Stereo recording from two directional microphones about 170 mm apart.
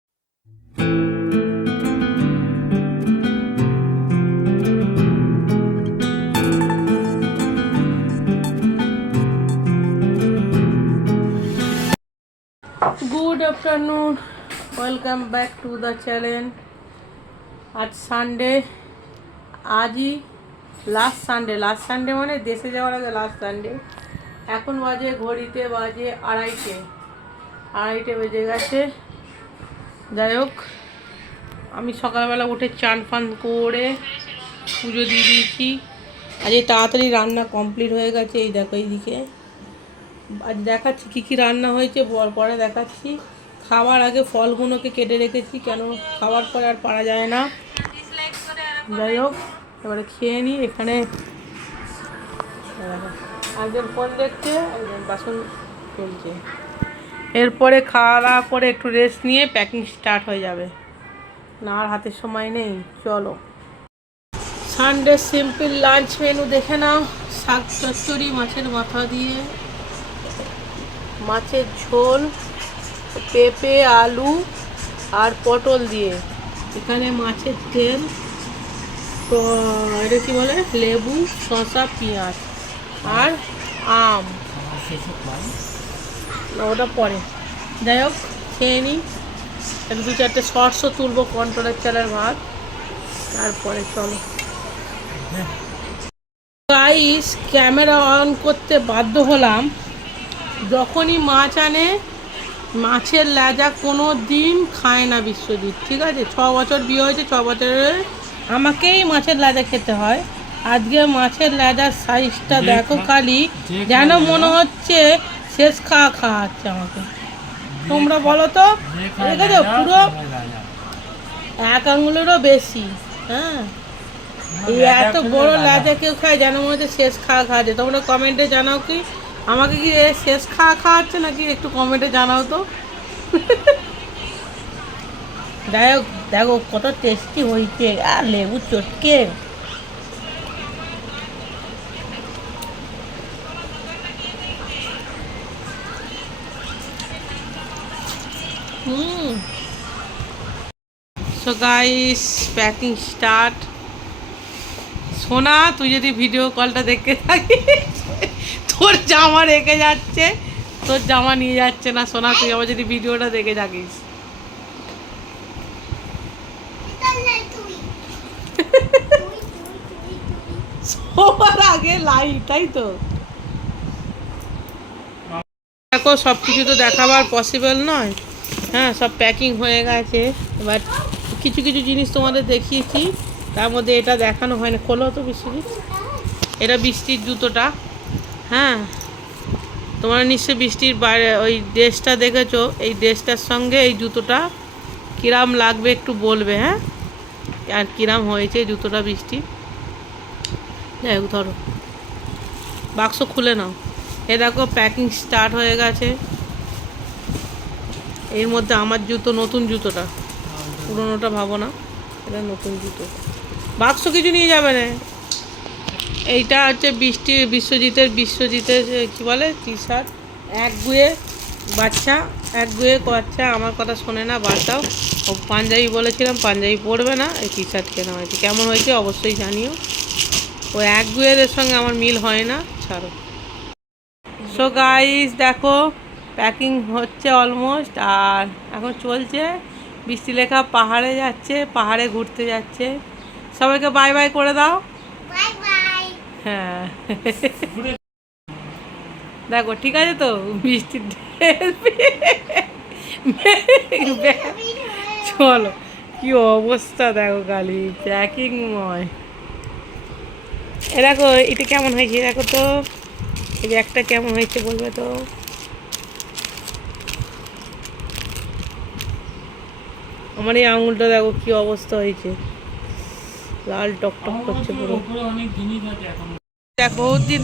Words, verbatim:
Good afternoon, welcome back to the channel. আজ Sunday, আজই last Sunday last Sunday মানে দেশে যাওয়ার আগে লাস্ট সানডে। এখন বাজে ঘড়িতে বাজে আড়াইটে আড়াইটে বেজে গেছে। যাই হোক, আমি সকালবেলা উঠে চান ফান করে পুজো দিয়ে দিয়েছি। আজ এই তাড়াতাড়ি রান্না কমপ্লিট হয়ে গেছে। এই দেখো এইদিকে আজ দেখাচ্ছি কী কী রান্না হয়েছে, পরে দেখাচ্ছি। খাওয়ার আগে ফলগুলোকে কেটে রেখেছি, কেন খাওয়ার পরে আর পারা যায় না। যাই হোক, এবারে খেয়ে নিই। এখানে একজন ফোন দেখছে, একজন বাসন চলছে। এরপরে খাওয়া দাওয়া করে একটু রেস্ট নিয়ে প্যাকিং স্টার্ট হয়ে যাবে। না আর হাতের সময় নেই, চলো। সানডে সিম্পল লাঞ্চ মেনু দেখে নাও। শাক চচ্চড়ি মাছের মাথা দিয়ে, মাছের ঝোল, পেঁপে আলু আর পটল দিয়ে, এখানে মাছের তেল, তো এটা কী বলে, লেবু শসা পেঁয়াজ আর আম, ওটা পরে। যাই হোক, খেয়ে নিই। একটু দু চারটে শর্টসও তুলবো কন্ট্রোলের চালের ভাত, তারপরে চলো। গাইস, ক্যামেরা অন করতে বাধ্য হলাম। যখনই মাছ আনে, মাছের লেজা কোনো দিন খায় না বিশ্বজিৎ, ঠিক আছে? ছ বছর বিয়ে হয়েছে, ছ বছরে আমাকেই মাছের লেজা খেতে হয়। আজকে মাছের লেজার সাইজটা দেখো খালি, যেন মনে হচ্ছে শেষ খাওয়া খাওয়াচ্ছে আমাকে। তোমরা বলো তো, ঠিক আছে? পুরো এক আঙুলেরও বেশি। হ্যাঁ, এই এত বড় লেজা কেউ খায়, যেন মনে হচ্ছে শেষ খাওয়া খাওয়াচ্ছে। তোমরা কমেন্টে জানাও কি আমাকে কি শেষ খাওয়া খাওয়াচ্ছে নাকি, একটু কমেন্টে জানাও তো। যাই হোক, দেখো কত টেস্টি হয়েছে। আর লেবু চটকে হুম সো গাইস, প্যাকিং স্টার্ট। সোনা, তুই যদি ভিডিও কলটা দেখতে থাকিস, তোর জামা রেখে যাচ্ছে, তোর জামা নিয়ে যাচ্ছে না। সোনা, তুই আমার যদি ভিডিওটা দেখে থাকিস। সবার আগে লাইট, তাই তো? দেখো, সব কিছু তো দেখাবার পসিবল নয়। হ্যাঁ, সব প্যাকিং হয়ে গেছে। এবার কিছু কিছু জিনিস তোমাদের দেখিয়েছি, তার মধ্যে এটা দেখানো হয় না। খোলো তো বিশ্বজিৎ, এটা বৃষ্টির জুতোটা। হ্যাঁ, তোমরা নিশ্চয়ই বৃষ্টির বাইরে ওই ড্রেসটা দেখেছো। এই ড্রেসটার সঙ্গে এই জুতোটা কিরাম লাগবে একটু বলবে, হ্যাঁ? আর কিরাম হয়েছে এই জুতোটা বৃষ্টি। যাই হোক, ধরো বাক্স খুলে নাও। এ দেখো, প্যাকিং স্টার্ট হয়ে গেছে। এর মধ্যে আমার জুতো, নতুন জুতোটা, পুরোনোটা ভাবো না, এটা নতুন জুতো। বাক্স কিছু নিয়ে যাবে না। এইটা হচ্ছে বৃষ্টির বিশ্বজিতের বিশ্বজিতের কী বলে টি শার্ট। এক গুয়ে বাচ্চা, এক গুয়ে বাচ্চা আমার কথা শোনে না, বাচ্চাও। ও পাঞ্জাবি বলেছিলাম, পাঞ্জাবি পরবে না, এই টি শার্ট কেনা হয়েছে। কেমন হয়েছে অবশ্যই জানিও। ও এক গুয়ের সঙ্গে আমার মিল হয় না, ছাড়ো। সো গাইস, দেখো প্যাকিং হচ্ছে অলমোস্ট, আর এখন চলছে। বৃষ্টি লেখা পাহাড়ে যাচ্ছে, পাহাড়ে ঘুরতে যাচ্ছে। সবাইকে বাই বাই করে দাও। হ্যাঁ, দেখো ঠিক আছে তো। বৃষ্টির চলো, কি অবস্থা দেখো, খালি প্যাকিংময়। এ দেখো, এটা কেমন হয়েছে দেখো তো। এই একটা কেমন হয়েছে বলবে তো। আমার এই আঙুলটা দেখো কি অবস্থা হয়েছে, লাল টকটক করছে পুরো। দেখো দিন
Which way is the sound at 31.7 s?
5° left (ahead or behind).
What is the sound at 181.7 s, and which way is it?
A man's voice, 15° right (ahead or behind).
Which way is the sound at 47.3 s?
10° left (ahead or behind).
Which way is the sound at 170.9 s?
35° right (ahead or behind).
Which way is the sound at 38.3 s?
80° left.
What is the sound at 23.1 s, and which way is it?
A woman's voice, 15° left (ahead or behind).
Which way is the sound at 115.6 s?
5° right (ahead or behind).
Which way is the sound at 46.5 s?
90° left.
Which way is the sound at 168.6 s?
15° right (ahead or behind).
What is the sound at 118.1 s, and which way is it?
Speech, 20° right (ahead or behind).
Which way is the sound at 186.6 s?
Centre (ahead or behind).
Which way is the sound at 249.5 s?
5° right (ahead or behind).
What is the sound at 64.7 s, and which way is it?
A woman's voice, 25° right (ahead or behind).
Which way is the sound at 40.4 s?
90° left.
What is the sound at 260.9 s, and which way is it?
Speech, 5° left (ahead or behind).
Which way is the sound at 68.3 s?
20° right (ahead or behind).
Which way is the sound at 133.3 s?
15° right (ahead or behind).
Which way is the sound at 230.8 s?
10° left (ahead or behind).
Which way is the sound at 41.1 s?
60° left (ahead or behind).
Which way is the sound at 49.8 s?
25° left (ahead or behind).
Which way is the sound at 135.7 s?
20° right (ahead or behind).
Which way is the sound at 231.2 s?
10° left (ahead or behind).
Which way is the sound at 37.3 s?
55° left (ahead or behind).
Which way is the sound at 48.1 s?
70° left (ahead or behind).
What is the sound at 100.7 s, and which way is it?
A woman's voice, 15° right (ahead or behind).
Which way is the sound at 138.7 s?
15° right (ahead or behind).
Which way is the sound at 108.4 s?
10° right (ahead or behind).